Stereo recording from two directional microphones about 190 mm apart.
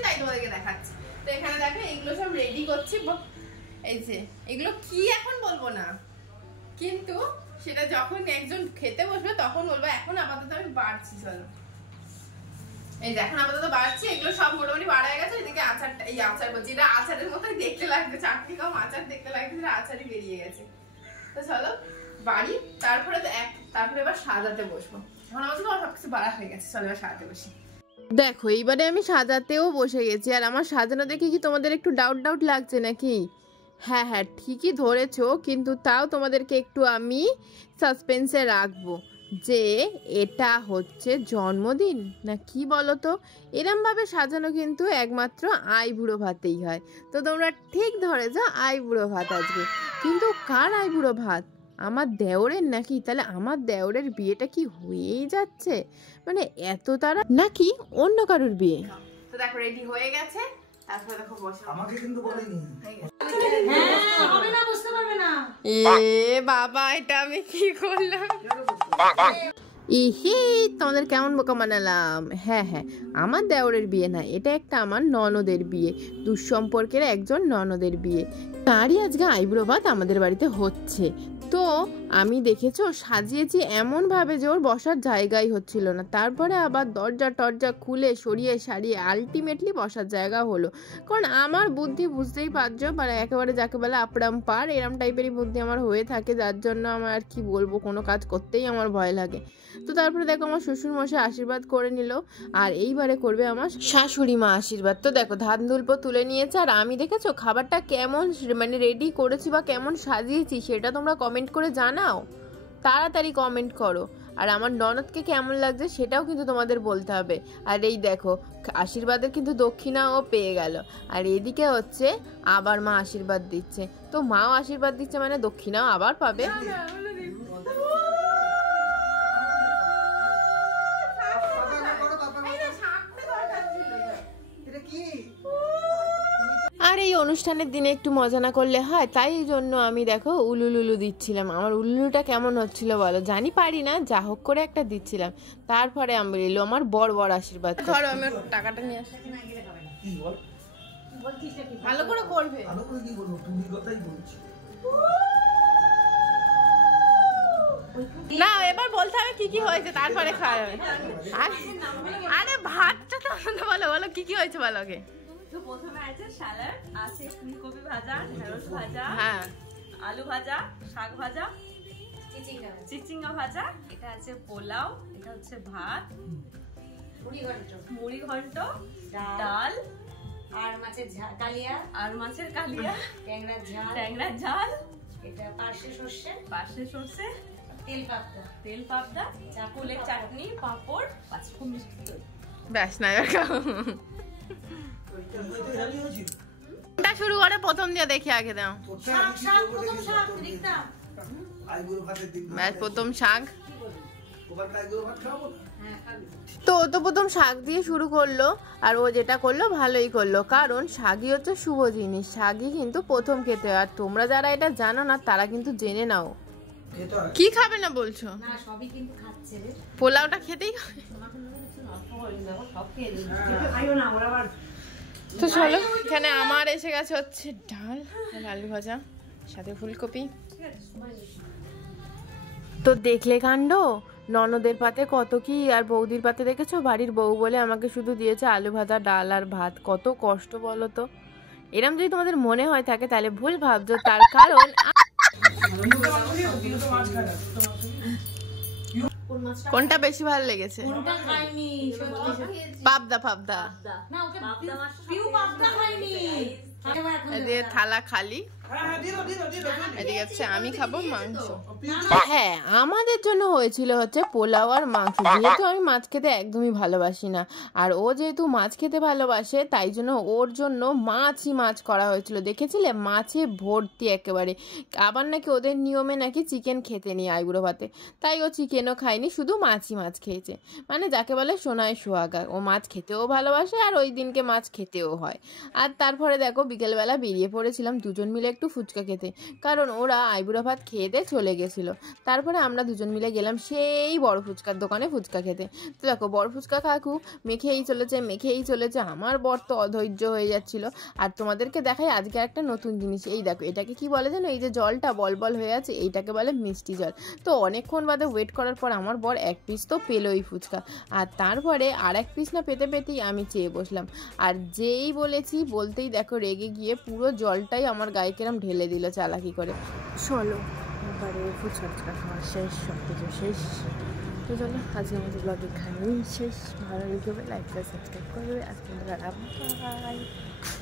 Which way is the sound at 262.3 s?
30° left (ahead or behind).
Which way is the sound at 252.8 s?
20° right (ahead or behind).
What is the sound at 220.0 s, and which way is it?
A woman's voice, centre (ahead or behind).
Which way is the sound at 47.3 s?
10° left (ahead or behind).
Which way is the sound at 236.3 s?
30° left (ahead or behind).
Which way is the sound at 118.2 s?
25° left (ahead or behind).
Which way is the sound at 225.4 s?
5° right (ahead or behind).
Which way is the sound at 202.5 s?
5° left (ahead or behind).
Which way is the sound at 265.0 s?
Centre (ahead or behind).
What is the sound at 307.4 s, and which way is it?
A woman's voice, 20° left (ahead or behind).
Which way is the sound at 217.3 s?
5° right (ahead or behind).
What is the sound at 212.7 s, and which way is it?
Speech, 20° left (ahead or behind).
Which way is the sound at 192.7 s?
5° right (ahead or behind).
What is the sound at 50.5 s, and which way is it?
Speech, 20° left (ahead or behind).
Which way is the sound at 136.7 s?
35° left (ahead or behind).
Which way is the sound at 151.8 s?
35° right (ahead or behind).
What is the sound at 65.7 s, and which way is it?
Speech, centre (ahead or behind).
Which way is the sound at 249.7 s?
10° right (ahead or behind).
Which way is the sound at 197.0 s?
10° right (ahead or behind).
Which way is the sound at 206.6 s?
25° left (ahead or behind).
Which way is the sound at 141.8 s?
25° left (ahead or behind).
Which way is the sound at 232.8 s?
25° left (ahead or behind).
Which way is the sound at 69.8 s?
30° left (ahead or behind).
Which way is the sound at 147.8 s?
15° right (ahead or behind).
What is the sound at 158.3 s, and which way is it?
A woman's voice, 5° right (ahead or behind).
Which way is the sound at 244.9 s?
Centre (ahead or behind).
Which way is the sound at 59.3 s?
15° right (ahead or behind).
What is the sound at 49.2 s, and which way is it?
Speech, centre (ahead or behind).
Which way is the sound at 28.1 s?
25° left (ahead or behind).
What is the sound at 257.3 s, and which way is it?
Speech, 15° right (ahead or behind).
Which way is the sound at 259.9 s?
5° right (ahead or behind).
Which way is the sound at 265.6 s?
25° left (ahead or behind).